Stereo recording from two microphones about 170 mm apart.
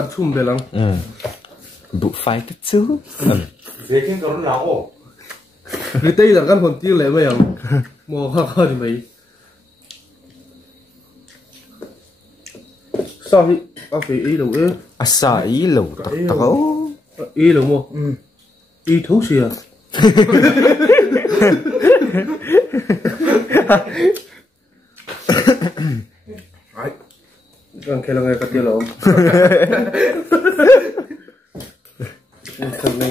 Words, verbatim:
Tumbelang. Ừ. Bộ phai cái chứ. Về cái con nào? Người Tây là con tiêu lệ mày không? Mua hoa hoa thì mấy. Sao thì bác phải ý lẩu ấy? À sao ý lẩu tao tao? Ý lẩu mua. Ừ. Ý thú gì à? Đấy. Còn cái là người cắt tiêu lẩu.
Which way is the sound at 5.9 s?
20° left (ahead or behind).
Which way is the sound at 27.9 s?
10° left (ahead or behind).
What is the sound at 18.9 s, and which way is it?
Speech, 15° left (ahead or behind).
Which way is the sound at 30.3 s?
10° left (ahead or behind).